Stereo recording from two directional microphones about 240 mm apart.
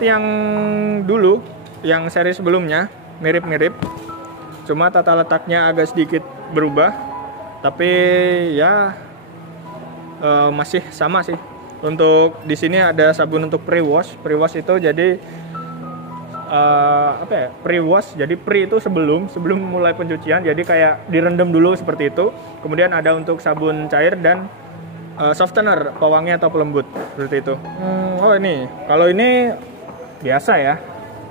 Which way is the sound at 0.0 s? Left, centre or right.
Right.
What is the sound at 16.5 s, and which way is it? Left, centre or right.
A man's voice, right.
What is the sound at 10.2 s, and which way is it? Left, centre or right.
Speech, right.